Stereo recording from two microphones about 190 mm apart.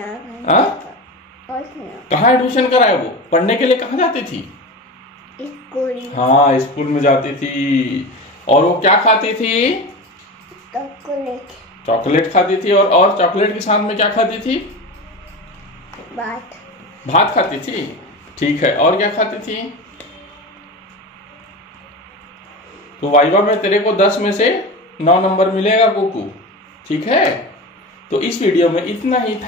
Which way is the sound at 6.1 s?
40° left (ahead or behind).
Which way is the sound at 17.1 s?
40° left (ahead or behind).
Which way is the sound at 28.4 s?
35° left (ahead or behind).